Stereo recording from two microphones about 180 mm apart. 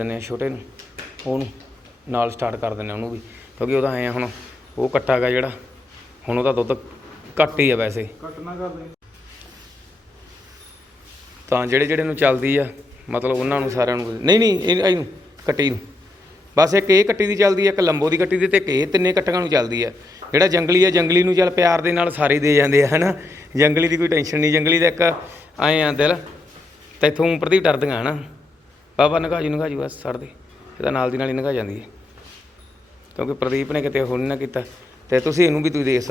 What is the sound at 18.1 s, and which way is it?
A man's voice, 10° right (ahead or behind).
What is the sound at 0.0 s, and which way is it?
A man's voice, 10° right (ahead or behind).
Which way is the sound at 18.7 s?
20° right (ahead or behind).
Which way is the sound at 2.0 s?
10° right (ahead or behind).